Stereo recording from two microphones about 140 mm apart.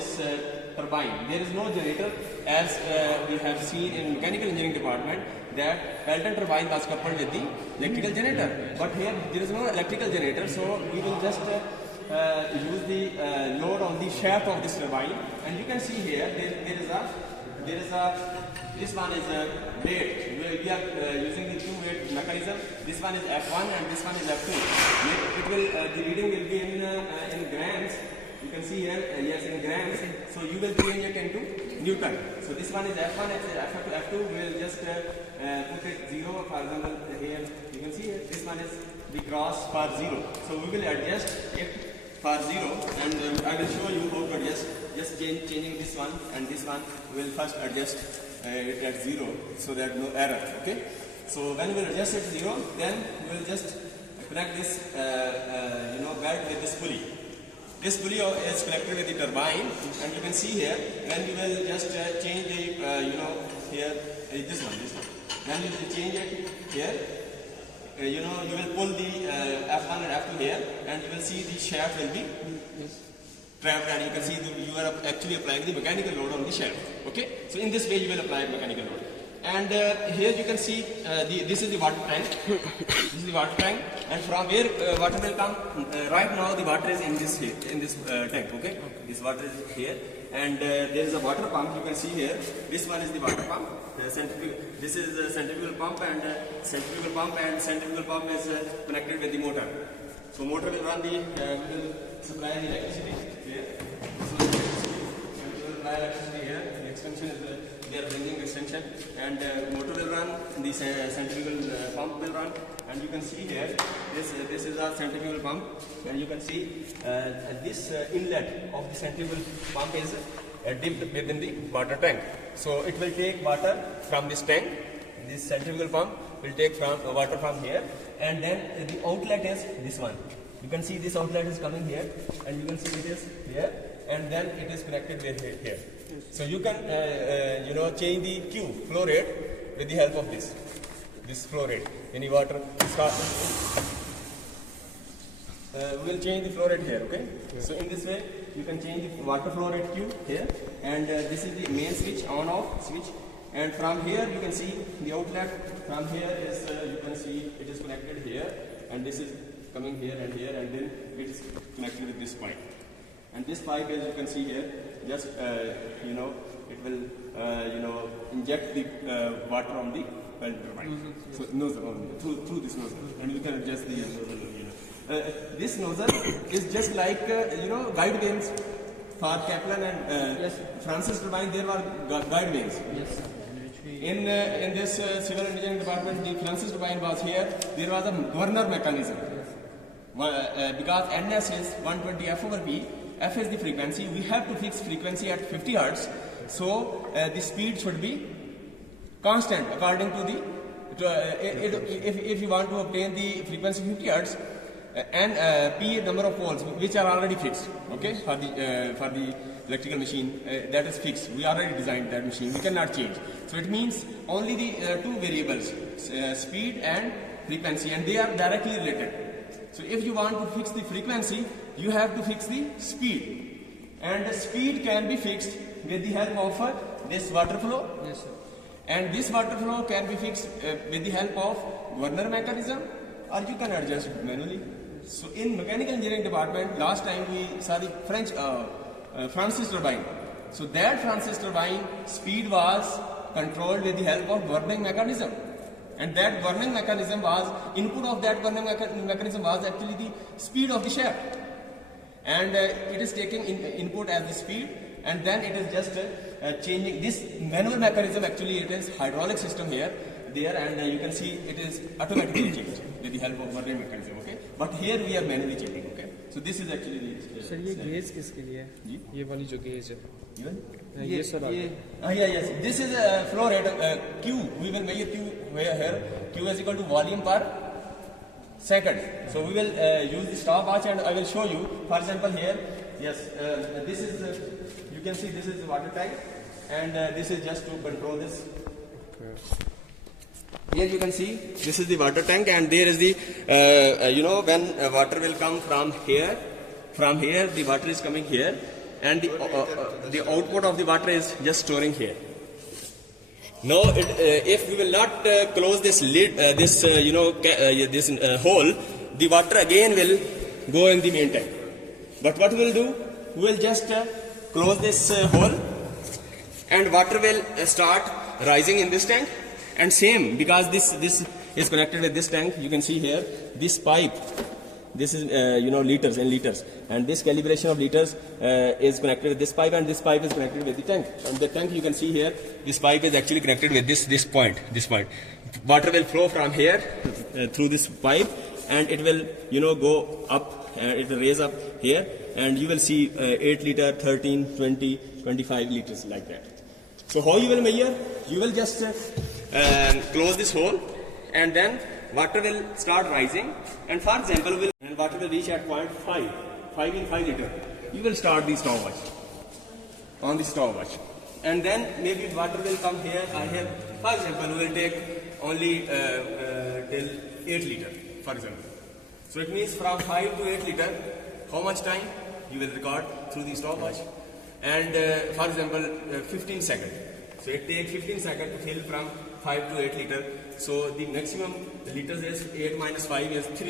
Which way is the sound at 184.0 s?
30° right (ahead or behind).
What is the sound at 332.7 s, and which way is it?
A man's voice, 60° right (ahead or behind).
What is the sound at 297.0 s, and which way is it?
A man's voice, 75° right (ahead or behind).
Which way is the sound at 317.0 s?
90° right.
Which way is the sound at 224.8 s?
35° right (ahead or behind).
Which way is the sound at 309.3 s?
65° right (ahead or behind).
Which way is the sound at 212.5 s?
20° right (ahead or behind).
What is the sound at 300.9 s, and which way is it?
A man's voice, 85° right.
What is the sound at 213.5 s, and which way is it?
A man's voice, 30° right (ahead or behind).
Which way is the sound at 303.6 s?
80° right.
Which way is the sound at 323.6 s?
45° right (ahead or behind).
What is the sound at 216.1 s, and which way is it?
A man's voice, 35° right (ahead or behind).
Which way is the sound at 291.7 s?
65° right (ahead or behind).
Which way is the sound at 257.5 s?
30° right (ahead or behind).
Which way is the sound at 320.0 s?
90° right.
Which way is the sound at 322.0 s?
20° right (ahead or behind).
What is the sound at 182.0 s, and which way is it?
A man's voice, 30° right (ahead or behind).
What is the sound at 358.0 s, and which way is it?
A man's voice, 90° right.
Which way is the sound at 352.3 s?
90° right.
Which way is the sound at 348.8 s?
25° right (ahead or behind).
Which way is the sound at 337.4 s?
90° right.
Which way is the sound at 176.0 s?
15° right (ahead or behind).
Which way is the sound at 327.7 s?
40° right (ahead or behind).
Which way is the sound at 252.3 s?
35° right (ahead or behind).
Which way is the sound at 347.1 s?
60° right (ahead or behind).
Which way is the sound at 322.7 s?
35° right (ahead or behind).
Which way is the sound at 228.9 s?
35° right (ahead or behind).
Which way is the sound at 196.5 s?
35° right (ahead or behind).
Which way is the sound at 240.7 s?
30° right (ahead or behind).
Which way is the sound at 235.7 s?
35° right (ahead or behind).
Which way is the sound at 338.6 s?
55° right (ahead or behind).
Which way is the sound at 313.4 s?
45° right (ahead or behind).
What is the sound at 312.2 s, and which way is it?
A man's voice, 90° right.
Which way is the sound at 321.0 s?
55° right (ahead or behind).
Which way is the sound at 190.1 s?
35° right (ahead or behind).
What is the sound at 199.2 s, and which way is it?
A man's voice, 35° right (ahead or behind).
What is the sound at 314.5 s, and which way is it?
Music, 25° right (ahead or behind).